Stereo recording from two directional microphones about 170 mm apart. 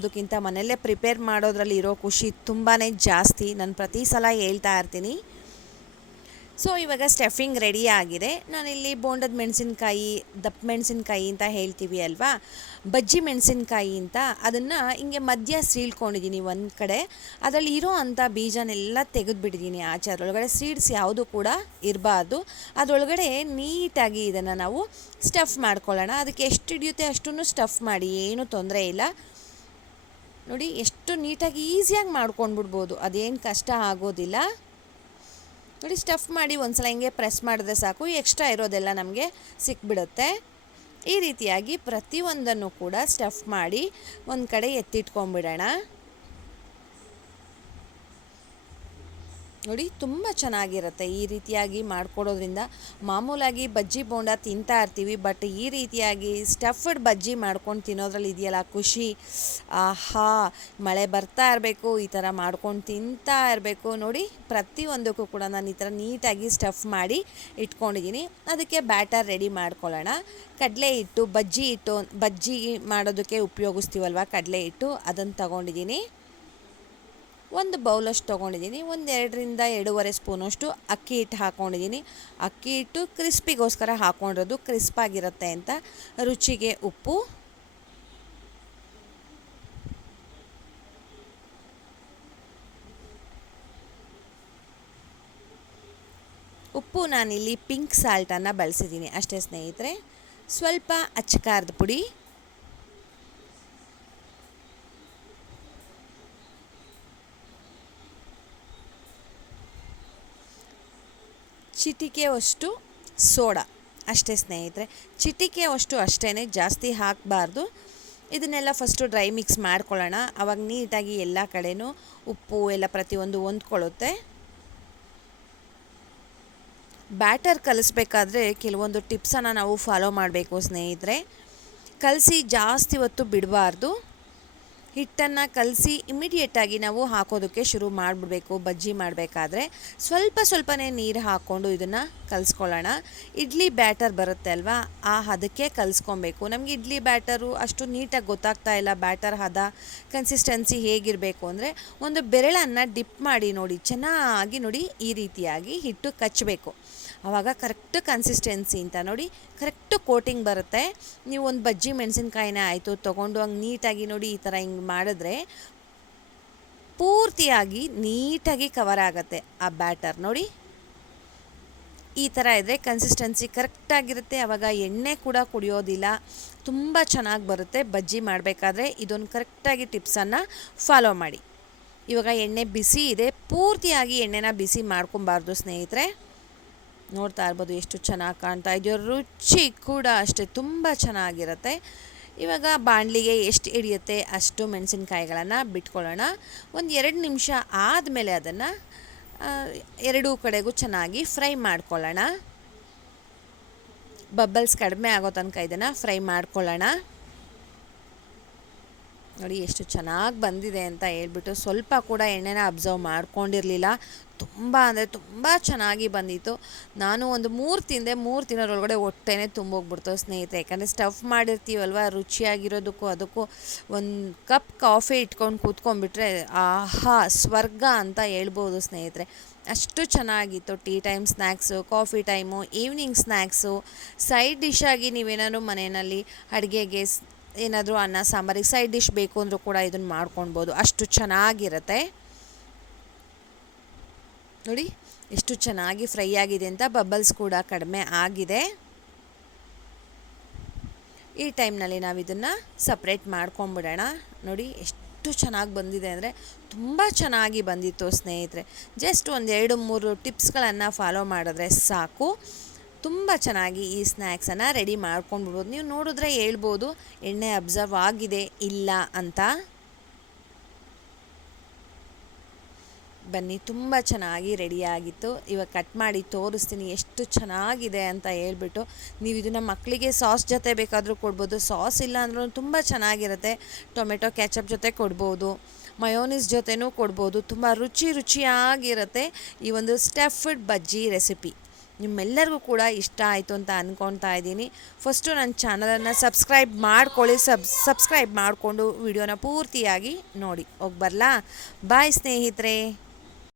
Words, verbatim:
ಅದಕ್ಕಿಂತ ಮನೆಯಲ್ಲೇ ಪ್ರಿಪೇರ್ ಮಾಡೋದ್ರಲ್ಲಿ ಇರೋ ಖುಷಿ ತುಂಬಾ ಜಾಸ್ತಿ. ನಾನು ಪ್ರತಿ ಸಲ ಹೇಳ್ತಾ ಇರ್ತೀನಿ. ಸೊ ಇವಾಗ ಸ್ಟಫಿಂಗ್ ರೆಡಿ ಆಗಿದೆ. ನಾನಿಲ್ಲಿ ಬೋಂಡದ ಮೆಣಸಿನ್ಕಾಯಿ, ದಪ್ಪ ಮೆಣಸಿನ್ಕಾಯಿ ಅಂತ ಹೇಳ್ತೀವಿ ಅಲ್ವಾ, ಬಜ್ಜಿ ಮೆಣಸಿನ್ಕಾಯಿ ಅಂತ, ಅದನ್ನು ಹಿಂಗೆ ಮಧ್ಯ ಸೀಳ್ಕೊಂಡಿದ್ದೀನಿ ಒಂದು ಕಡೆ. ಅದರಲ್ಲಿ ಇರೋ ಅಂಥ ಬೀಜನೆಲ್ಲ ತೆಗೆದುಬಿಟ್ಟಿದ್ದೀನಿ ಆಚೆ. ಅದರೊಳಗಡೆ ಸೀಡ್ಸ್ ಯಾವುದು ಕೂಡ ಇರಬಾರ್ದು. ಅದರೊಳಗಡೆ ನೀಟಾಗಿ ಇದನ್ನು ನಾವು ಸ್ಟಫ್ ಮಾಡ್ಕೊಳ್ಳೋಣ. ಅದಕ್ಕೆ ಎಷ್ಟು ಹಿಡಿಯುತ್ತೆ ಅಷ್ಟನ್ನು ಸ್ಟಫ್ ಮಾಡಿ, ಏನೂ ತೊಂದರೆ ಇಲ್ಲ. ನೋಡಿ ಎಷ್ಟು ನೀಟಾಗಿ ಈಸಿಯಾಗಿ ಮಾಡ್ಕೊಂಡ್ಬಿಡ್ಬೋದು, ಅದೇನು ಕಷ್ಟ ಆಗೋದಿಲ್ಲ. ನೋಡಿ ಸ್ಟಫ್ ಮಾಡಿ ಒಂದು ಸಲ ಹಿಂಗೆ ಪ್ರೆಸ್ ಮಾಡಿದ್ರೆ ಸಾಕು, ಎಕ್ಸ್ಟ್ರಾ ಇರೋದೆಲ್ಲ ನಮಗೆ ಸಿಕ್ಬಿಡುತ್ತೆ. ಈ ರೀತಿಯಾಗಿ ಪ್ರತಿಯೊಂದನ್ನು ಕೂಡ ಸ್ಟಫ್ ಮಾಡಿ ಒಂದು ಕಡೆ ಎತ್ತಿಟ್ಕೊಂಡ್ಬಿಡೋಣ. ನೋಡಿ ತುಂಬ ಚೆನ್ನಾಗಿರುತ್ತೆ ಈ ರೀತಿಯಾಗಿ ಮಾಡ್ಕೊಡೋದ್ರಿಂದ. ಮಾಮೂಲಾಗಿ ಬಜ್ಜಿ ಬೋಂಡ ತಿಂತಾ ಇರ್ತೀವಿ, ಬಟ್ ಈ ರೀತಿಯಾಗಿ ಸ್ಟಫ್ಡ್ ಬಜ್ಜಿ ಮಾಡ್ಕೊಂಡು ತಿನ್ನೋದ್ರಲ್ಲಿ ಇದೆಯಲ್ಲ ಖುಷಿ, ಆಹಾ, ಮಳೆ ಬರ್ತಾ ಇರಬೇಕು, ಈ ಥರ ಮಾಡ್ಕೊಂಡು ತಿಂತಾ ಇರಬೇಕು. ನೋಡಿ ಪ್ರತಿಯೊಂದಕ್ಕೂ ಕೂಡ ನಾನು ಈ ಥರ ನೀಟಾಗಿ ಸ್ಟಫ್ ಮಾಡಿ ಇಟ್ಕೊಂಡಿದ್ದೀನಿ. ಅದಕ್ಕೆ ಬ್ಯಾಟರ್ ರೆಡಿ ಮಾಡ್ಕೊಳ್ಳೋಣ. ಕಡಲೆ ಹಿಟ್ಟು, ಬಜ್ಜಿ ಹಿಟ್ಟು, ಬಜ್ಜಿ ಮಾಡೋದಕ್ಕೆ ಉಪಯೋಗಿಸ್ತೀವಲ್ವ ಕಡಲೆ ಹಿಟ್ಟು, ಅದನ್ನು ತಗೊಂಡಿದ್ದೀನಿ. ಒಂದು ಬೌಲಷ್ಟು ತೊಗೊಂಡಿದ್ದೀನಿ. ಒಂದು ಎರಡರಿಂದ ಎರಡೂವರೆ ಸ್ಪೂನಷ್ಟು ಅಕ್ಕಿ ಹಿಟ್ಟು ಹಾಕ್ಕೊಂಡಿದ್ದೀನಿ. ಅಕ್ಕಿ ಹಿಟ್ಟು ಕ್ರಿಸ್ಪಿಗೋಸ್ಕರ ಹಾಕ್ಕೊಂಡಿರೋದು, ಕ್ರಿಸ್ಪಾಗಿರುತ್ತೆ ಅಂತ. ರುಚಿಗೆ ಉಪ್ಪು, ಉಪ್ಪು ನಾನಿಲ್ಲಿ ಪಿಂಕ್ ಸಾಲ್ಟನ್ನು ಬಳಸಿದ್ದೀನಿ ಅಷ್ಟೇ ಸ್ನೇಹಿತರೆ. ಸ್ವಲ್ಪ ಅಚ್ಚಕಾರದ ಪುಡಿ, ಚಿಟಿಕೆ ಅಷ್ಟು ಸೋಡಾ ಅಷ್ಟೇ ಸ್ನೇಹಿತರೆ. ಚಿಟಿಕೆ ಅಷ್ಟು ಅಷ್ಟೇ, ಜಾಸ್ತಿ ಹಾಕಬಾರ್ದು. ಇದನ್ನೆಲ್ಲ ಫಸ್ಟು ಡ್ರೈ ಮಿಕ್ಸ್ ಮಾಡ್ಕೊಳ್ಳೋಣ. ಆವಾಗ ನೀಟಾಗಿ ಎಲ್ಲ ಕಡೆನೂ ಉಪ್ಪು ಎಲ್ಲ ಪ್ರತಿಯೊಂದು ಹೊಂದ್ಕೊಳ್ಳುತ್ತೆ. ಬ್ಯಾಟರ್ ಕಲಿಸ್ಬೇಕಾದ್ರೆ ಕೆಲವೊಂದು ಟಿಪ್ಸನ್ನು ನಾವು ಫಾಲೋ ಮಾಡಬೇಕು ಸ್ನೇಹಿತರೆ. ಕಲಸಿ ಜಾಸ್ತಿ ಹೊತ್ತು ಬಿಡಬಾರ್ದು. ಹಿಟ್ಟನ್ನು ಕಲಸಿ ಇಮಿಡಿಯೇಟಾಗಿ ನಾವು ಹಾಕೋದಕ್ಕೆ ಶುರು ಮಾಡಿಬಿಡ್ಬೇಕು. ಬಜ್ಜಿ ಮಾಡಬೇಕಾದ್ರೆ ಸ್ವಲ್ಪ ಸ್ವಲ್ಪನೇ ನೀರು ಹಾಕ್ಕೊಂಡು ಇದನ್ನು ಕಲಿಸ್ಕೊಳ್ಳೋಣ. ಇಡ್ಲಿ ಬ್ಯಾಟರ್ ಬರುತ್ತೆ ಅಲ್ವಾ, ಆ ಹದಕ್ಕೆ ಕಲಿಸ್ಕೊಬೇಕು. ನಮಗೆ ಇಡ್ಲಿ ಬ್ಯಾಟರು ಅಷ್ಟು ನೀಟಾಗಿ ಗೊತ್ತಾಗ್ತಾ ಇಲ್ಲ. ಬ್ಯಾಟರ್ ಹದ ಕನ್ಸಿಸ್ಟೆನ್ಸಿ ಹೇಗಿರಬೇಕು ಅಂದರೆ, ಒಂದು ಬೆರಳನ್ನು ಡಿಪ್ ಮಾಡಿ ನೋಡಿ, ಚೆನ್ನಾಗಿ ನೋಡಿ ಈ ರೀತಿಯಾಗಿ ಹಿಟ್ಟು ಕಚ್ಚಬೇಕು. ಆವಾಗ ಕರೆಕ್ಟ್ ಕನ್ಸಿಸ್ಟೆನ್ಸಿ ಅಂತ ನೋಡಿ, ಕರೆಕ್ಟು ಕೋಟಿಂಗ್ ಬರುತ್ತೆ. ನೀವು ಒಂದು ಬಜ್ಜಿ ಮೆಣಸಿನ್ಕಾಯಿನ ಆಯಿತು ತೊಗೊಂಡು ಹಂಗೆ ನೀಟಾಗಿ ನೋಡಿ ಈ ಥರ ಹಿಂಗೆ ಮಾಡಿದ್ರೆ ಪೂರ್ತಿಯಾಗಿ ನೀಟಾಗಿ ಕವರ್ ಆಗುತ್ತೆ ಆ ಬ್ಯಾಟರ್. ನೋಡಿ ಈ ಥರ ಇದ್ದರೆ ಕನ್ಸಿಸ್ಟೆನ್ಸಿ ಕರೆಕ್ಟಾಗಿರುತ್ತೆ. ಆವಾಗ ಎಣ್ಣೆ ಕೂಡ ಕುಡಿಯೋದಿಲ್ಲ, ತುಂಬ ಚೆನ್ನಾಗಿ ಬರುತ್ತೆ ಬಜ್ಜಿ ಮಾಡಬೇಕಾದ್ರೆ. ಇದೊಂದು ಕರೆಕ್ಟಾಗಿ ಟಿಪ್ಸನ್ನು ಫಾಲೋ ಮಾಡಿ. ಇವಾಗ ಎಣ್ಣೆ ಬಿಸಿ ಇದೆ, ಪೂರ್ತಿಯಾಗಿ ಎಣ್ಣೆನ ಬಿಸಿ ಮಾಡ್ಕೊಬಾರ್ದು ಸ್ನೇಹಿತರೆ. ನೋಡ್ತಾ ಇರ್ಬೋದು ಎಷ್ಟು ಚೆನ್ನಾಗಿ ಕಾಣ್ತಾ ಇದೆಯೋ, ರುಚಿ ಕೂಡ ಅಷ್ಟೇ ತುಂಬ ಚೆನ್ನಾಗಿರುತ್ತೆ. ಇವಾಗ ಬಾಣಲಿಗೆ ಎಷ್ಟು ಹಿಡಿಯುತ್ತೆ ಅಷ್ಟು ಮೆಣಸಿನ್ಕಾಯಿಗಳನ್ನು ಬಿಟ್ಕೊಳ್ಳೋಣ. ಒಂದು ಎರಡು ನಿಮಿಷ ಆದಮೇಲೆ ಅದನ್ನು ಎರಡೂ ಕಡೆಗೂ ಚೆನ್ನಾಗಿ ಫ್ರೈ ಮಾಡ್ಕೊಳ್ಳೋಣ. ಬಬ್ಬಲ್ಸ್ ಕಡಿಮೆ ಆಗೋ ತನಕ ಇದನ್ನು ಫ್ರೈ ಮಾಡ್ಕೊಳ್ಳೋಣ. ನೋಡಿ ಎಷ್ಟು ಚೆನ್ನಾಗಿ ಬಂದಿದೆ ಅಂತ ಹೇಳ್ಬಿಟ್ಟು ಸ್ವಲ್ಪ ಕೂಡ ಎಣ್ಣೆನ ಅಬ್ಸರ್ವ್ ಮಾಡ್ಕೊಂಡಿರಲಿಲ್ಲ. ತುಂಬ ಅಂದರೆ ತುಂಬ ಚೆನ್ನಾಗಿ ಬಂದಿತ್ತು. ನಾನು ಒಂದು ಮೂರು ತಿಂದೆ, ಮೂರು ತಿನ್ನೋದ್ರೊಳಗಡೆ ಹೊಟ್ಟೆನೇ ತುಂಬೋಗ್ಬಿಡ್ತು ಸ್ನೇಹಿತರೆ. ಯಾಕಂದರೆ ಸ್ಟಫ್ ಮಾಡಿರ್ತೀವಲ್ವ, ರುಚಿಯಾಗಿರೋದಕ್ಕೂ ಅದಕ್ಕೂ ಒಂದು ಕಪ್ ಕಾಫಿ ಇಟ್ಕೊಂಡು ಕೂತ್ಕೊಂಡ್ಬಿಟ್ರೆ ಆಹಾ ಸ್ವರ್ಗ ಅಂತ ಹೇಳ್ಬೋದು ಸ್ನೇಹಿತರೆ. ಅಷ್ಟು ಚೆನ್ನಾಗಿತ್ತು. Tea time snacks, coffee time, evening snacks, side ಡಿಶ್ಶಾಗಿ ನೀವೇನಾದ್ರು ಮನೆಯಲ್ಲಿ ಅಡುಗೆಗೆ ಏನಾದರೂ ಅನ್ನ ಸಾಂಬಾರಿಗೆ ಸೈಡ್ ಡಿಶ್ ಬೇಕು ಅಂದರೂ ಕೂಡ ಇದನ್ನು ಮಾಡ್ಕೊಳ್ಬೋದು. ಅಷ್ಟು ಚೆನ್ನಾಗಿರುತ್ತೆ. ನೋಡಿ ಎಷ್ಟು ಚೆನ್ನಾಗಿ ಫ್ರೈ ಆಗಿದೆ ಅಂತ. ಬಬಲ್ಸ್ ಕೂಡ ಕಡಿಮೆ ಆಗಿದೆ. ಈ ಟೈಮ್ನಲ್ಲಿ ನಾವು ಇದನ್ನು ಸಪ್ರೇಟ್ ಮಾಡ್ಕೊಂಬಿಡೋಣ. ನೋಡಿ ಎಷ್ಟು ಚೆನ್ನಾಗಿ ಬಂದಿದೆ ಅಂದರೆ ತುಂಬ ಚೆನ್ನಾಗಿ ಬಂದಿತ್ತು ಸ್ನೇಹಿತರೆ. ಜಸ್ಟ್ ಒಂದೆರಡು ಮೂರು ಟಿಪ್ಸ್ಗಳನ್ನು ಫಾಲೋ ಮಾಡಿದ್ರೆ ಸಾಕು, ತುಂಬ ಚೆನ್ನಾಗಿ ಈ ಸ್ನ್ಯಾಕ್ಸನ್ನು ರೆಡಿ ಮಾಡ್ಕೊಂಡ್ಬಿಡ್ಬೋದು. ನೀವು ನೋಡಿದ್ರೆ ಹೇಳ್ಬೋದು ಎಣ್ಣೆ ಅಬ್ಸರ್ವ್ ಆಗಿದೆ ಇಲ್ಲ ಅಂತ. ಬನ್ನಿ, ತುಂಬ ಚೆನ್ನಾಗಿ ರೆಡಿಯಾಗಿತ್ತು. ಇವಾಗ ಕಟ್ ಮಾಡಿ ತೋರಿಸ್ತೀನಿ ಎಷ್ಟು ಚೆನ್ನಾಗಿದೆ ಅಂತ ಹೇಳ್ಬಿಟ್ಟು. ನೀವು ಇದನ್ನು ಮಕ್ಕಳಿಗೆ ಸಾಸ್ ಜೊತೆ ಬೇಕಾದರೂ ಕೊಡ್ಬೋದು, ಸಾಸ್ ಇಲ್ಲ ಅಂದ್ರೂ ತುಂಬ ಚೆನ್ನಾಗಿರುತ್ತೆ. ಟೊಮೆಟೊ ಕ್ಯಾಚಪ್ ಜೊತೆ ಕೊಡ್ಬೋದು, ಮಯೋನೀಸ್ ಜೊತೆನೂ ಕೊಡ್ಬೋದು. ತುಂಬ ರುಚಿ ರುಚಿಯಾಗಿರುತ್ತೆ ಈ ಒಂದು ಸ್ಟಫ್ಡ್ ಬಜ್ಜಿ ರೆಸಿಪಿ. ನಿಮ್ಮೆಲ್ಲರಿಗೂ ಕೂಡ ಇಷ್ಟ ಆಯಿತು ಅಂತ ಅಂದ್ಕೊಳ್ತಾ ಇದ್ದೀನಿ. ಫಸ್ಟು ನನ್ನ ಚಾನಲನ್ನು ಸಬ್ಸ್ಕ್ರೈಬ್ ಮಾಡ್ಕೊಳ್ಳಿ. ಸಬ್ ಸಬ್ಸ್ಕ್ರೈಬ್ ಮಾಡಿಕೊಂಡು ವಿಡಿಯೋನ ಪೂರ್ತಿಯಾಗಿ ನೋಡಿ. ಹೋಗಿ ಬರಲಾ? ಬಾಯ್ ಸ್ನೇಹಿತರೆ.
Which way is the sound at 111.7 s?
35° left (ahead or behind).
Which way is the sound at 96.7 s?
40° left (ahead or behind).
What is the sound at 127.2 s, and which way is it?
A woman's voice, 45° left (ahead or behind).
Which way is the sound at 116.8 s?
45° left (ahead or behind).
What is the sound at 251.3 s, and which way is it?
A woman's voice, 50° left (ahead or behind).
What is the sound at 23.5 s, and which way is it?
A woman's voice, 35° left (ahead or behind).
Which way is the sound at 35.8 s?
30° left (ahead or behind).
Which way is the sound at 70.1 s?
35° left (ahead or behind).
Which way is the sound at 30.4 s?
35° left (ahead or behind).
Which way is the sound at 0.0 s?
40° left (ahead or behind).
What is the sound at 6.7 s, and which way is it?
A woman's voice, 35° left (ahead or behind).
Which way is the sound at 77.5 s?
30° left (ahead or behind).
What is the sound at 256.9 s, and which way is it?
Speech, 45° left (ahead or behind).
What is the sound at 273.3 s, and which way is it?
Speech, 40° left (ahead or behind).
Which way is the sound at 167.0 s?
45° left (ahead or behind).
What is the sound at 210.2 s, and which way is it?
Speech, 45° left (ahead or behind).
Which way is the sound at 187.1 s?
45° left (ahead or behind).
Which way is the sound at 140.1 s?
45° left (ahead or behind).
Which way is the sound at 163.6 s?
45° left (ahead or behind).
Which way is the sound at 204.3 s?
45° left (ahead or behind).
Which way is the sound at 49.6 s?
30° left (ahead or behind).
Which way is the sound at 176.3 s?
35° left (ahead or behind).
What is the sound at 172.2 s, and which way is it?
Speech, 50° left (ahead or behind).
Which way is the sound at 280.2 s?
45° left (ahead or behind).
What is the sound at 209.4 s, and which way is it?
Speech, 45° left (ahead or behind).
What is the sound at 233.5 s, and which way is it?
A woman's voice, 45° left (ahead or behind).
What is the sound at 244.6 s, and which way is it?
A woman's voice, 45° left (ahead or behind).